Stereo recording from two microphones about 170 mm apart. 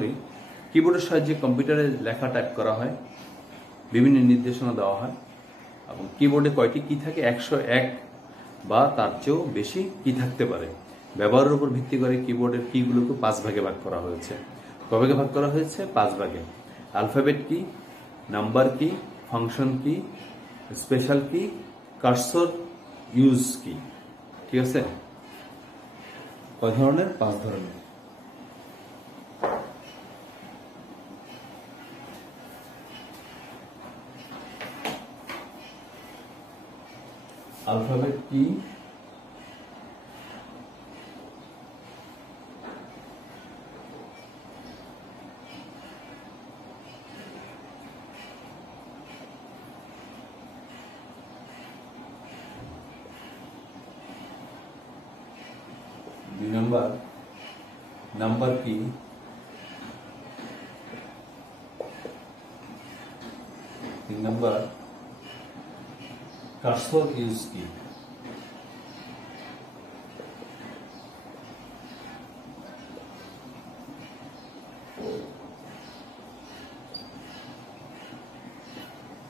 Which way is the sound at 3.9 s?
Centre (ahead or behind).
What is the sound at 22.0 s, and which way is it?
A man's voice, centre (ahead or behind).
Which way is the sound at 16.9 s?
Centre (ahead or behind).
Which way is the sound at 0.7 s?
Centre (ahead or behind).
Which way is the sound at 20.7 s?
15° right (ahead or behind).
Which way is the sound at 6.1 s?
Centre (ahead or behind).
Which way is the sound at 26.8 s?
40° right (ahead or behind).